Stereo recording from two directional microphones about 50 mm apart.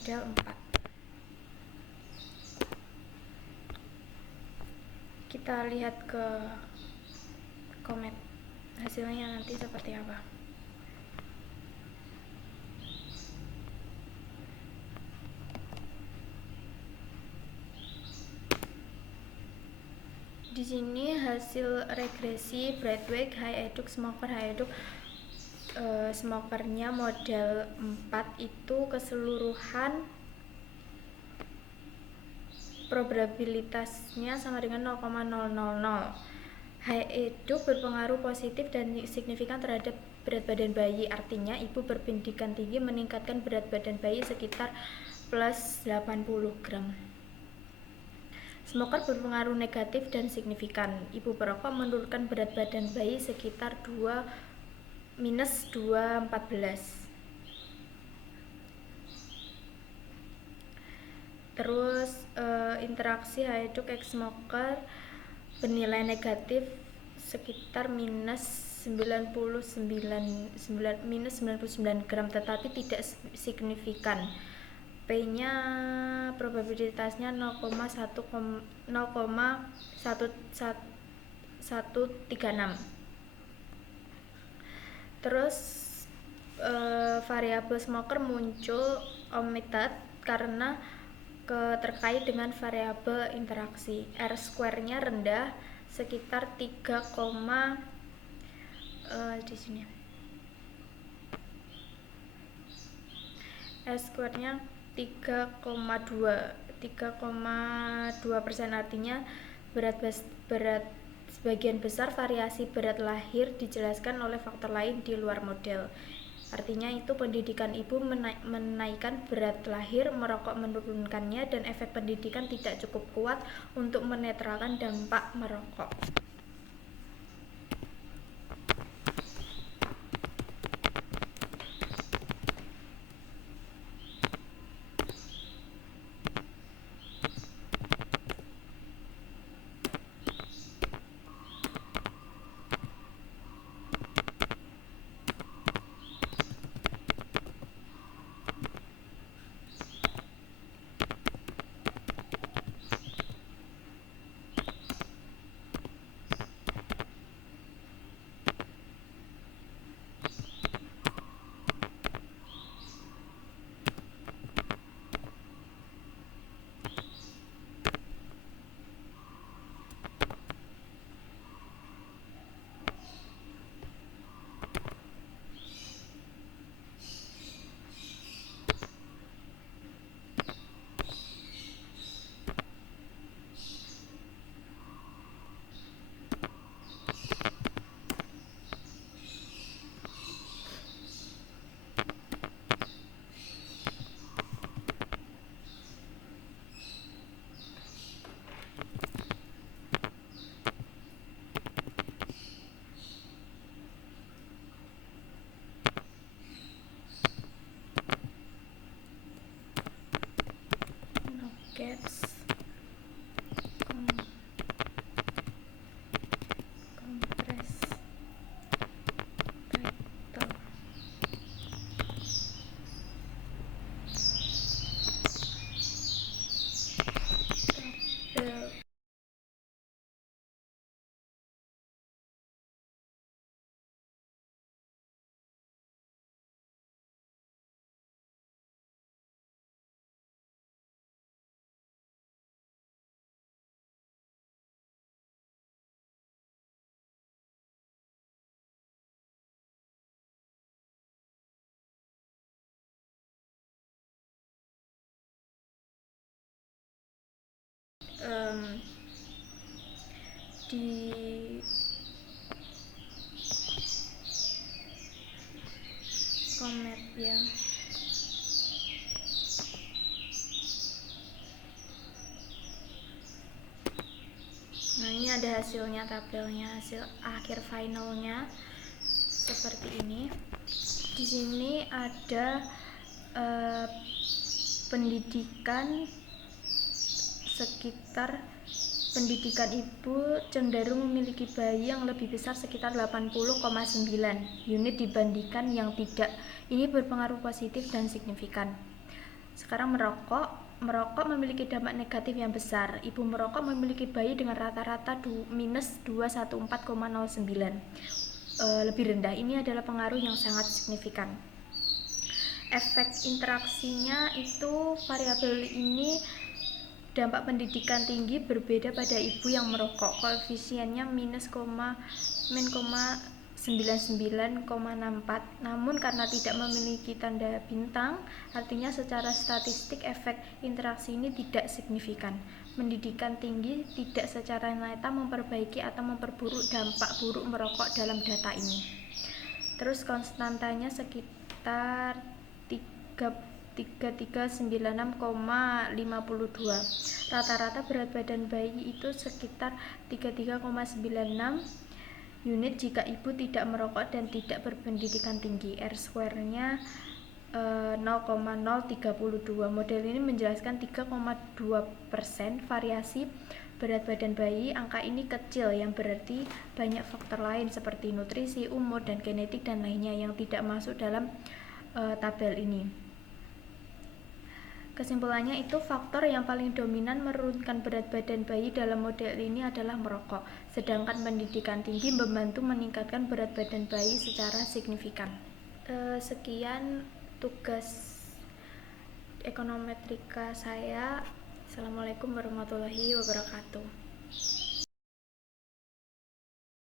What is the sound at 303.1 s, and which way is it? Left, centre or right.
A woman's voice, centre.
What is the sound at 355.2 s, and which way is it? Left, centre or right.
A woman's voice, right.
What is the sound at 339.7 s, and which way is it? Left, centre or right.
A woman's voice, right.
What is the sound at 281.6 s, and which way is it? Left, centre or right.
A woman's voice, centre.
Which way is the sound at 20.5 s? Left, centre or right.
Centre.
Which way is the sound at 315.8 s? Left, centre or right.
Right.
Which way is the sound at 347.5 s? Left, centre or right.
Right.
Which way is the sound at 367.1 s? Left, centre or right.
Centre.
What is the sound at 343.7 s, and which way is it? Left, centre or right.
A woman's voice, right.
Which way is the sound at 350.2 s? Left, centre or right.
Centre.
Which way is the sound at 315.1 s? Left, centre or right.
Right.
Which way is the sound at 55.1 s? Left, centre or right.
Centre.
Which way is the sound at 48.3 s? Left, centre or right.
Centre.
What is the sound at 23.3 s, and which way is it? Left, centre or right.
A woman's voice, centre.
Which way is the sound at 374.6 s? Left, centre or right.
Centre.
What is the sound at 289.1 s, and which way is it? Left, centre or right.
A woman's voice, right.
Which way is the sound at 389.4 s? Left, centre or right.
Centre.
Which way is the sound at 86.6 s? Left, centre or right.
Centre.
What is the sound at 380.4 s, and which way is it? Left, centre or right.
A woman's voice, right.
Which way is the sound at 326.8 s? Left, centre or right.
Right.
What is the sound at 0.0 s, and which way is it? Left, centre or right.
Speech, centre.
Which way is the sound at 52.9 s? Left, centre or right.
Centre.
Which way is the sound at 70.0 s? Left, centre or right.
Centre.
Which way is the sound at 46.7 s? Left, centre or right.
Centre.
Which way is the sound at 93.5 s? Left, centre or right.
Centre.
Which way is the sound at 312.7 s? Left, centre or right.
Centre.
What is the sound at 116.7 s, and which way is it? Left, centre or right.
A woman's voice, centre.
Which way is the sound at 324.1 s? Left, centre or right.
Right.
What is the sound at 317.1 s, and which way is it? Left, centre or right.
Speech, right.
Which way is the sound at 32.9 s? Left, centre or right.
Centre.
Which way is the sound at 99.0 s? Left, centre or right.
Centre.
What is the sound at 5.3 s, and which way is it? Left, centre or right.
A woman's voice, centre.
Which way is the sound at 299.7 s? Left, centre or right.
Centre.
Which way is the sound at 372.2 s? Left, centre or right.
Right.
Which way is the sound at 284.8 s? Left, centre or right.
Right.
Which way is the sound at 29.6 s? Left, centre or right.
Centre.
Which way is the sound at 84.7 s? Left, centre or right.
Centre.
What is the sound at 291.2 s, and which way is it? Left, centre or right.
A woman's voice, right.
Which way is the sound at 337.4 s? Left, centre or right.
Centre.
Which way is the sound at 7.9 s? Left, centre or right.
Centre.